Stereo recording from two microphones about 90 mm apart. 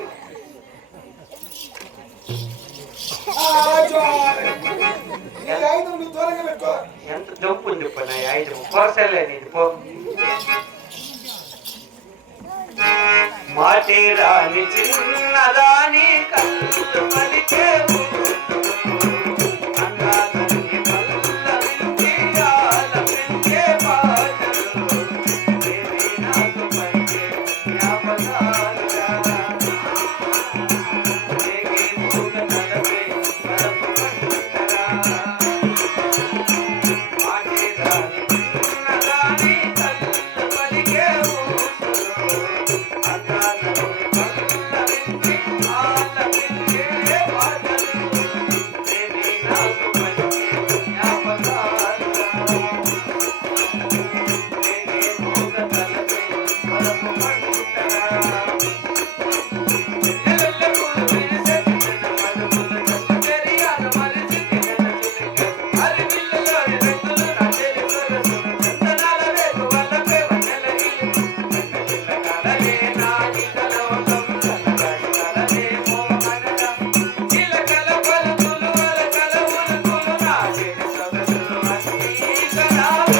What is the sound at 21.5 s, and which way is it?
Music, 40° right (ahead or behind).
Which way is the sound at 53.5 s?
35° right (ahead or behind).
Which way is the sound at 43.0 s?
35° right (ahead or behind).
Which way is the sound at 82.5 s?
40° right (ahead or behind).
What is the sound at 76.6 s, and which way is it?
Music, 35° right (ahead or behind).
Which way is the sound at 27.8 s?
40° right (ahead or behind).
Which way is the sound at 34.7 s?
40° right (ahead or behind).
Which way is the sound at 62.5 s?
35° right (ahead or behind).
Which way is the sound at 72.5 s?
40° right (ahead or behind).